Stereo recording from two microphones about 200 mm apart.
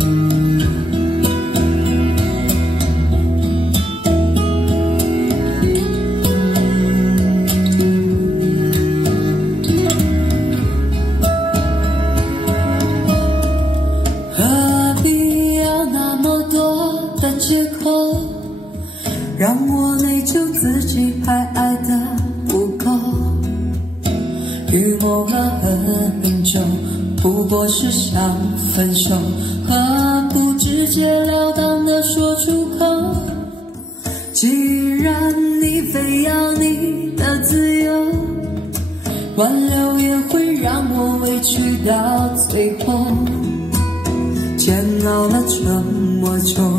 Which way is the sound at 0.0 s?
25° right (ahead or behind).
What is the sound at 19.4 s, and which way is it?
Music, 15° left (ahead or behind).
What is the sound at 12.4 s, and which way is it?
Music, 25° right (ahead or behind).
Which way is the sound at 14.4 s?
25° right (ahead or behind).